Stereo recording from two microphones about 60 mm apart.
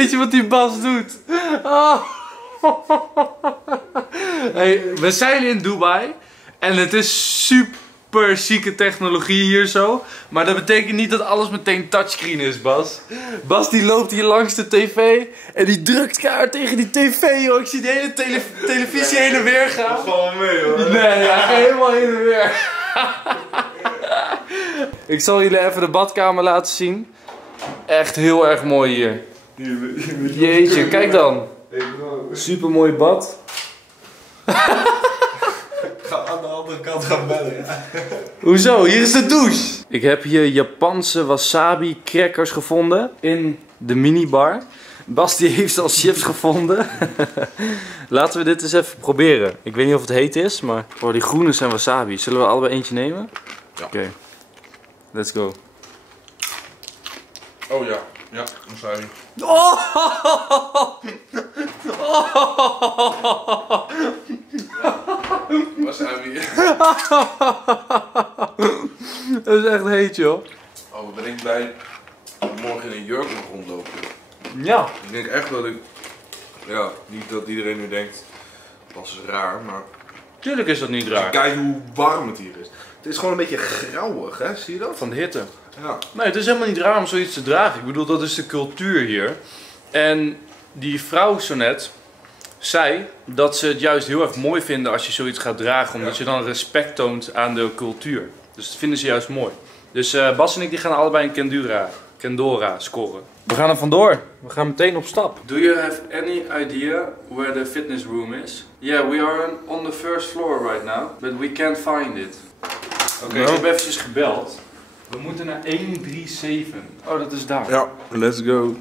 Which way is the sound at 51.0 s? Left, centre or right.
Left.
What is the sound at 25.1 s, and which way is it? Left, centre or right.
Speech, right.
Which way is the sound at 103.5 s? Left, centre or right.
Left.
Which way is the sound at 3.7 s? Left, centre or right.
Centre.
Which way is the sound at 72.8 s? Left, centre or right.
Left.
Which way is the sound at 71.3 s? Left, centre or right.
Centre.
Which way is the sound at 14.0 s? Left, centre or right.
Right.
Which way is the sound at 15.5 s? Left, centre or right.
Right.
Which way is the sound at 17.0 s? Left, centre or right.
Right.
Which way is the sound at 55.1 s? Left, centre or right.
Left.